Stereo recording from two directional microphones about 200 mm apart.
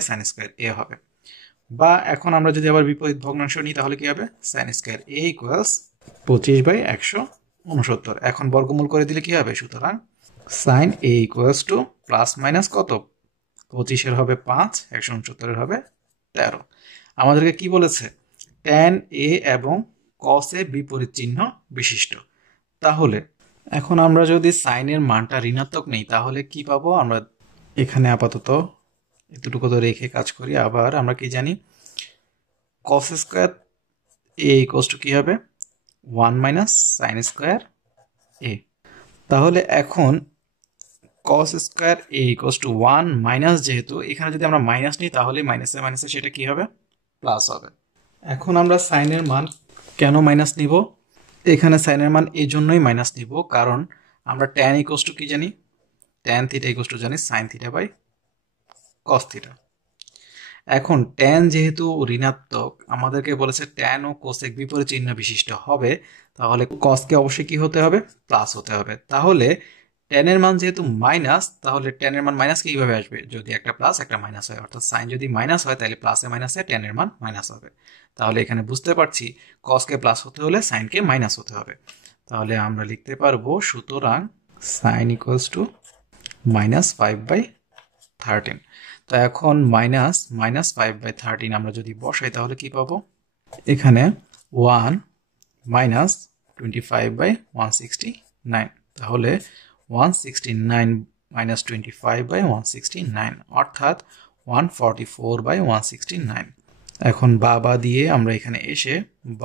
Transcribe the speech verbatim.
Sine square এ হবে। বা এখন আমরা যদি আবার বিপরীত ভগ্নাংশ নিই তাহলে কি হবে, সাইন স্কয়ার এ ইকুয়ালস পঁচিশ বাই একশো উনসত্তর। এখন বর্গমূল করে দিলে কি হবে, সুতরাং sign A equals to plus minus কত, পঁচিশের হবে পাঁচ, একশো উনসত্তরের হবে তেরো। আমাদেরকে কি বলেছে, ট্যান এ এবং কস এ বিপরীত চিহ্ন বিশিষ্ট। তাহলে এখন আমরা যদি সাইনের মানটা ঋণাত্মক নেই তাহলে কি পাবো, আমরা এখানে আপাতত এতটুকু তো রেখে কাজ করি। আবার আমরা কি জানি, কস স্কয়ার এ ইকুয়ালস টু কি হবে, ওয়ান মাইনাস সাইন স্কয়ার এ। তাহলে এখন কস square A equals to one minus, যেহেতু এখানে যদি আমরা মাইনাস নিই তাহলে মাইনাসে মাইনাসে সেটা কি হবে, প্লাস হবে। এখন আমরা সাইনের মান কেন মাইনাস নিব, এখানে সাইনের মান এই জন্যই মাইনাস নিব কারণ আমরা ট্যান ইকুয়ালস টু কি জানি, ট্যান থিটা ইকুয়ালস টু জানি sine theta by cos theta. এখন ট্যান যেহেতু ঋণাত্মক, আমাদেরকে বলেছে ট্যান ও কোসেক বিপরীত চিহ্ন বিশিষ্ট হবে, তাহলে কসকে অবশ্যই কি হতে হবে, প্লাস হতে হবে। তাহলে ট্যানের মান যেহেতু মাইনাস, তাহলে ট্যানের মান মাইনাস কিভাবে আসবে, যদি একটা প্লাস একটা মাইনাস হয়, অর্থাৎ সাইন যদি মাইনাস হয় তাহলে প্লাসে মাইনাসে ট্যানের মান মাইনাস হবে। তাহলে এখানে বুঝতে পারছি কসকে প্লাস হতে হলে সাইনকে মাইনাস হতে হবে। তাহলে আমরা লিখতে পারবো সুতরাং sign equals to minus five by thirteen. তো এখন minus minus five by thirteen আমরা যদি বসাই তাহলে কি পাবো, এখানে one minus twenty five by one sixty nine. তাহলে one sixty nine minus twenty five by one sixty nine, অর্থাৎ one forty four by one sixty nine. এখন বা বা দিয়ে আমরা এখানে এসে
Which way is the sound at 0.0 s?
45° right (ahead or behind).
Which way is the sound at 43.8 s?
40° right (ahead or behind).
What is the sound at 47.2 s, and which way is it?
Speech, 25° right (ahead or behind).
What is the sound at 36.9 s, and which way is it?
Speech, 45° right (ahead or behind).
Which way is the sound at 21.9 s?
45° right (ahead or behind).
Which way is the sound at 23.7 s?
40° right (ahead or behind).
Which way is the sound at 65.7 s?
50° right (ahead or behind).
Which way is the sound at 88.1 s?
45° right (ahead or behind).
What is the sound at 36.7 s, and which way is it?
Speech, 25° right (ahead or behind).